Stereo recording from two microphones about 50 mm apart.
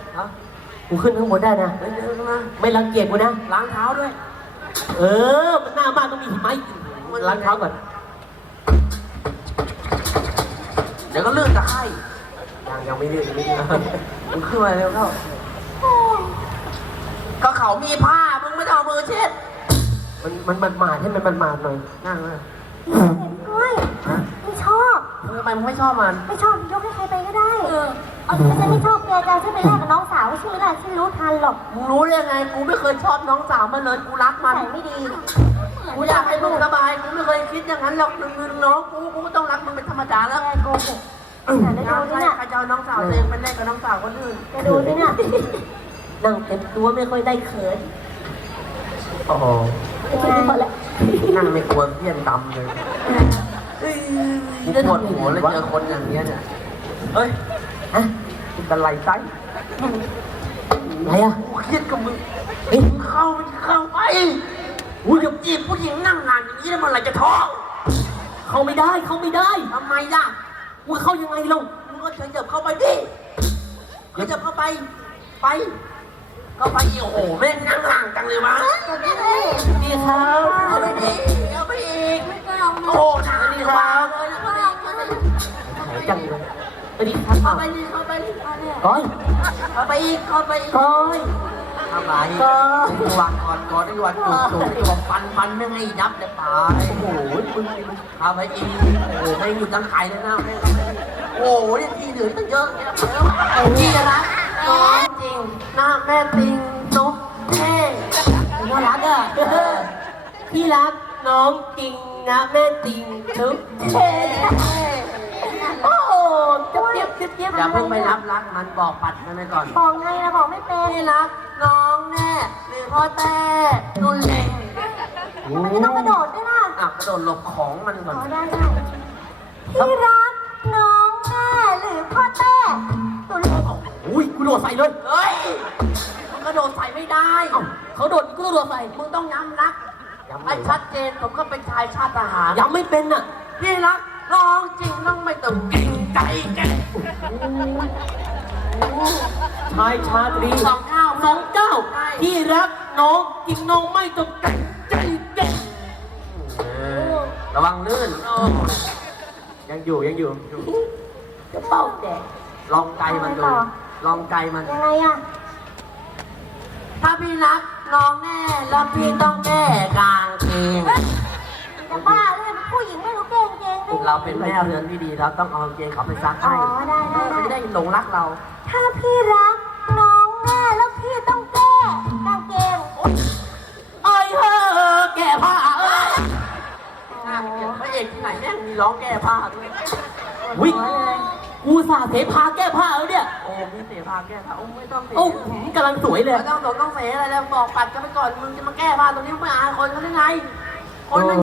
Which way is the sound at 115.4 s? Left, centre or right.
Left.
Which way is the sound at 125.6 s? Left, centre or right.
Left.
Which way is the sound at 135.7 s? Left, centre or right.
Left.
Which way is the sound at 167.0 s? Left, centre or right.
Left.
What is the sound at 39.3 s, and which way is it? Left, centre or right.
A woman's voice, left.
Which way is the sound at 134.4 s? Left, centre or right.
Left.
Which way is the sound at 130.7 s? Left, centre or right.
Left.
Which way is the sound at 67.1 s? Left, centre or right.
Left.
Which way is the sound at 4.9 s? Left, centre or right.
Left.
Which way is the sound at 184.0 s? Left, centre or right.
Left.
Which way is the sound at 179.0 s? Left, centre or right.
Left.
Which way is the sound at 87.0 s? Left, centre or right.
Left.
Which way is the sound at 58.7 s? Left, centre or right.
Left.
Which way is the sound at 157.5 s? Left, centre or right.
Left.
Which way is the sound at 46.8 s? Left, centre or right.
Left.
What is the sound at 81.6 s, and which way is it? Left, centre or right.
Music, left.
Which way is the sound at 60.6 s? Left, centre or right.
Left.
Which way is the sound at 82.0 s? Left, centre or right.
Left.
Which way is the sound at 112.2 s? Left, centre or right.
Left.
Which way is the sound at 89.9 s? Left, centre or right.
Left.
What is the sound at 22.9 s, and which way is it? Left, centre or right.
Speech, left.